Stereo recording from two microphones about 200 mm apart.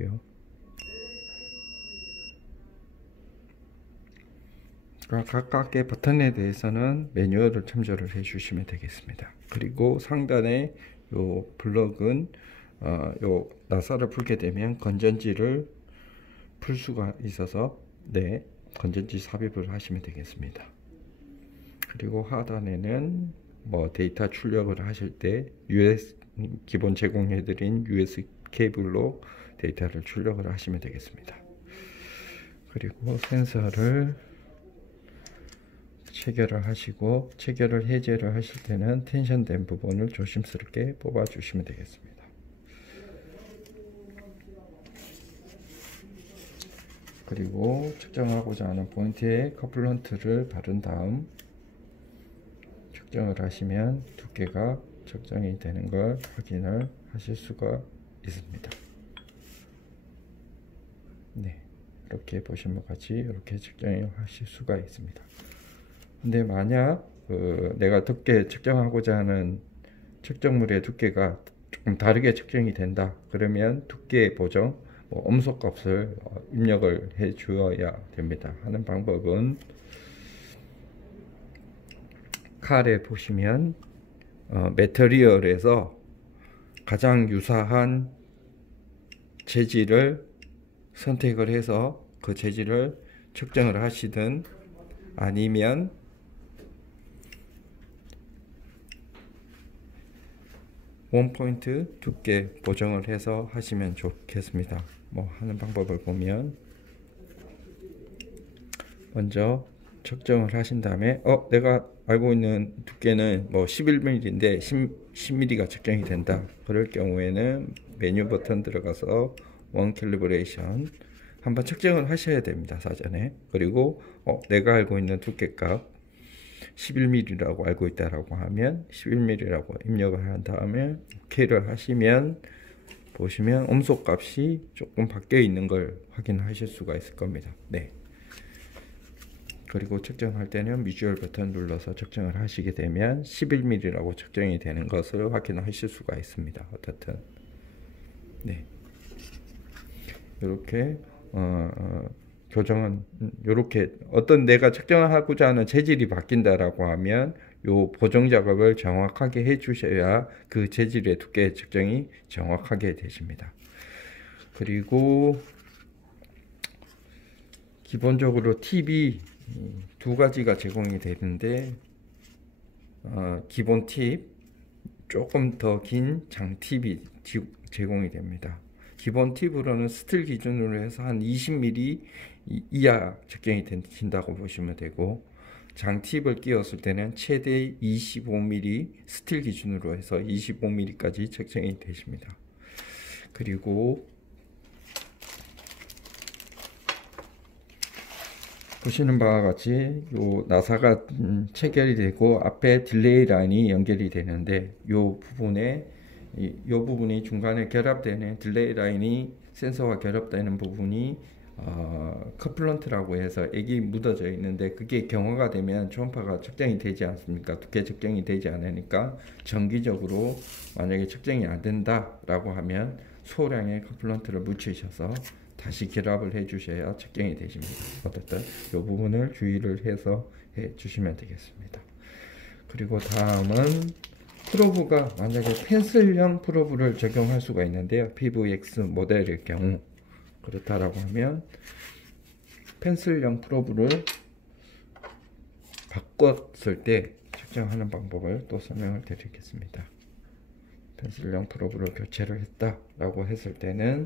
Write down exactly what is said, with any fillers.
각각의 버튼에 대해서는 매뉴얼을 참조를 해 주시면 되겠습니다. 그리고 상단에 요 블럭은 어, 요 나사를 풀게 되면 건전지를 풀 수가 있어서 네, 건전지 삽입을 하시면 되겠습니다. 그리고 하단에는 뭐 데이터 출력을 하실 때 유에스 기본 제공해 드린 유에스비 케이블로 데이터를 출력을 하시면 되겠습니다. 그리고 센서를 체결을 하시고, 체결을 해제를 하실 때는 텐션된 부분을 조심스럽게 뽑아 주시면 되겠습니다. 그리고 측정하고자 하는 포인트에 커플런트를 바른 다음 측정을 하시면 두께가 적정이 되는 걸 확인을 하실 수가 있습니다. 네, 이렇게 보신 것 같이 이렇게 측정을 하실 수가 있습니다. 근데 만약 그 내가 두께 측정하고자 하는 측정물의 두께가 조금 다르게 측정이 된다 그러면 두께 보정 뭐 엄소값을 입력을 해 주어야 됩니다. 하는 방법은 칼에 보시면 어, 매터리얼에서 가장 유사한 재질을 선택을 해서 그 재질을 측정을 하시든 아니면 원포인트 두께 보정을 해서 하시면 좋겠습니다. 뭐 하는 방법을 보면 먼저 측정을 하신 다음에 어 내가 알고 있는 두께는 뭐 십일 밀리미터인데 십 밀리미터가 측정이 된다. 그럴 경우에는 메뉴 버튼 들어가서 원 캘리브레이션 한번 측정을 하셔야 됩니다. 사전에. 그리고 어 내가 알고 있는 두께값 십일 밀리미터라고 알고 있다라고 하면 십일 밀리미터라고 입력을 한 다음에 오케이를 하시면 보시면 엄소 값이 조금 바뀌어 있는 걸 확인하실 수가 있을 겁니다. 네. 그리고 측정할 때는 비주얼 버튼 눌러서 측정을 하시게 되면 십일 밀리미터라고 측정이 되는 것을 확인하실 수가 있습니다. 어떻든 네. 이렇게 어, 어, 교정은 이렇게 어떤 내가 측정하고자 하는 재질이 바뀐다라고 하면 요 보정 작업을 정확하게 해 주셔야 그 재질의 두께 측정이 정확하게 되십니다. 그리고 기본적으로 팁이 두 가지가 제공이 되는데 어, 기본 팁, 조금 더 긴 장팁이 제공이 됩니다. 기본 팁으로는 스틸 기준으로 해서 한 이십 밀리미터 이하 측정이 된다고 보시면 되고, 장팁을 끼웠을 때는 최대 이십오 밀리미터 스틸 기준으로 해서 이십오 밀리미터까지 측정이 되십니다. 그리고 보시는 바와 같이 요 나사가 체결이 되고 앞에 딜레이 라인이 연결이 되는데 요 부분에 이, 요 부분이 중간에 결합되는 딜레이 라인이 센서와 결합되는 부분이 어, 커플런트라고 해서 액이 묻어져 있는데 그게 경화가 되면 초음파가 측정이 되지 않습니까? 두께 측정이 되지 않으니까 정기적으로 만약에 측정이 안 된다 라고 하면 소량의 커플런트를 묻히셔서 다시 결합을 해 주셔야 측정이 되십니다. 어쨌든 이 부분을 주의를 해서 해 주시면 되겠습니다. 그리고 다음은 프로브가 만약에 펜슬형 프로브를 적용할 수가 있는데요. 피브이엑스 모델의 경우 그렇다라고 하면 펜슬형 프로브를 바꿨을 때 측정하는 방법을 또 설명을 드리겠습니다. 펜슬형 프로브를 교체를 했다 라고 했을 때는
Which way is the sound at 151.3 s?
60° left (ahead or behind).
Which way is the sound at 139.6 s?
60° left (ahead or behind).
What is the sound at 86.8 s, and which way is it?
Speech, 60° left (ahead or behind).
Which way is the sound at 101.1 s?
55° left (ahead or behind).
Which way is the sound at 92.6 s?
55° left (ahead or behind).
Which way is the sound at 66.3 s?
55° left (ahead or behind).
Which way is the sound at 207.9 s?
60° left (ahead or behind).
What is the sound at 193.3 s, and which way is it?
Speech, 55° left (ahead or behind).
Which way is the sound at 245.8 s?
65° left (ahead or behind).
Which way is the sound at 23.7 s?
60° left (ahead or behind).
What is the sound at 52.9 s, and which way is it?
Speech, 55° left (ahead or behind).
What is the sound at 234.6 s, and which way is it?
Speech, 60° left (ahead or behind).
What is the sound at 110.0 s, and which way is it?
Speech, 70° left (ahead or behind).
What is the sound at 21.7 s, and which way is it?
Speech, 55° left (ahead or behind).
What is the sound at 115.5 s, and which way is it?
Speech, 65° left (ahead or behind).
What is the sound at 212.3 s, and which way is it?
Speech, 60° left (ahead or behind).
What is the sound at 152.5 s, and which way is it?
Speech, 65° left (ahead or behind).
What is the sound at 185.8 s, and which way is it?
Speech, 60° left (ahead or behind).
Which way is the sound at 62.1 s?
60° left (ahead or behind).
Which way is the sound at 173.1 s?
55° left (ahead or behind).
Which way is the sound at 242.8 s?
65° left (ahead or behind).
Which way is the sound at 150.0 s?
60° left (ahead or behind).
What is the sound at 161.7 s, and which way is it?
Speech, 65° left (ahead or behind).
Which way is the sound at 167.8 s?
60° left (ahead or behind).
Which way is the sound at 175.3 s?
60° left (ahead or behind).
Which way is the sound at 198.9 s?
55° left (ahead or behind).